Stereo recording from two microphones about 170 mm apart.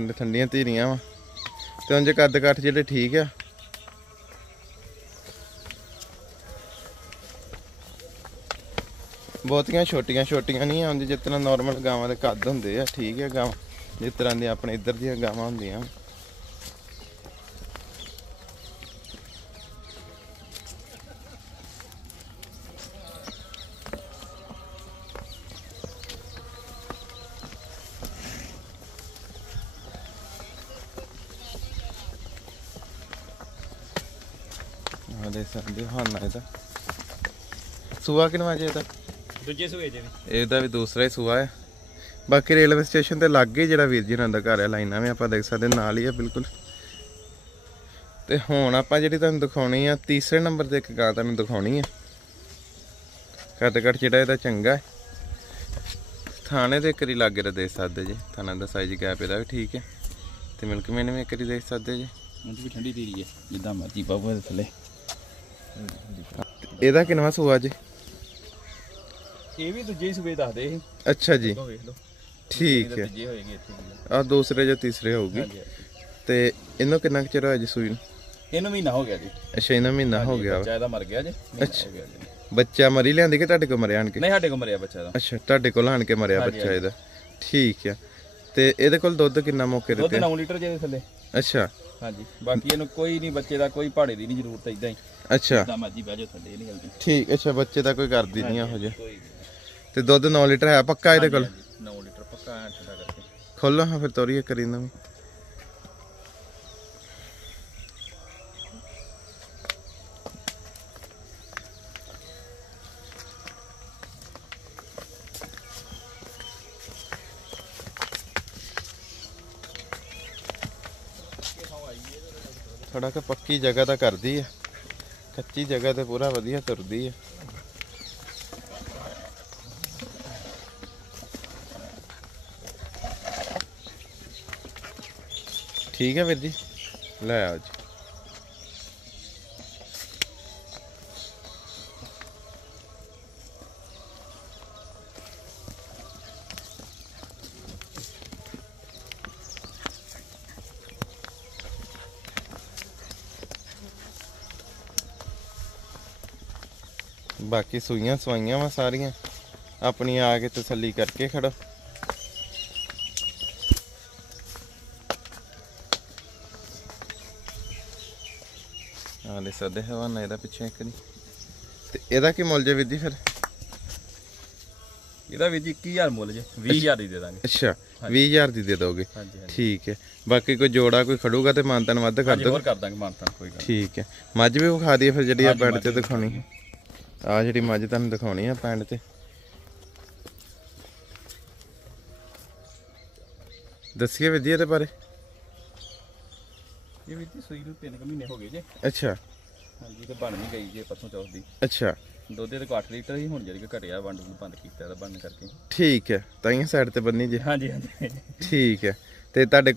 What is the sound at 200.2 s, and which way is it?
Speech, 15° right (ahead or behind).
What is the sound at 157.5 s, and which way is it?
Speech, 10° right (ahead or behind).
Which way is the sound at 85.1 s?
15° right (ahead or behind).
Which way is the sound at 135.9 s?
10° right (ahead or behind).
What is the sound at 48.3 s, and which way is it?
Speech, 10° right (ahead or behind).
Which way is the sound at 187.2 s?
Centre (ahead or behind).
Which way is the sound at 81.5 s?
15° right (ahead or behind).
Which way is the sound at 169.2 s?
5° right (ahead or behind).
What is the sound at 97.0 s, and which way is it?
Speech, 30° right (ahead or behind).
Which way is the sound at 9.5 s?
15° right (ahead or behind).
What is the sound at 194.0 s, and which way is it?
Speech, 15° right (ahead or behind).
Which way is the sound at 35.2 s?
5° right (ahead or behind).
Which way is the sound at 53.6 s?
10° right (ahead or behind).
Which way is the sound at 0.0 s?
15° right (ahead or behind).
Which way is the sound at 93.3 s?
20° right (ahead or behind).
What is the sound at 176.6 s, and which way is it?
Speech, 20° right (ahead or behind).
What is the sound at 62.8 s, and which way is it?
Speech, 45° left (ahead or behind).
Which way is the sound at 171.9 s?
20° right (ahead or behind).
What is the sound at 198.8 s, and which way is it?
Speech, 15° right (ahead or behind).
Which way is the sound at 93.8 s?
5° right (ahead or behind).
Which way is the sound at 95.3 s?
20° right (ahead or behind).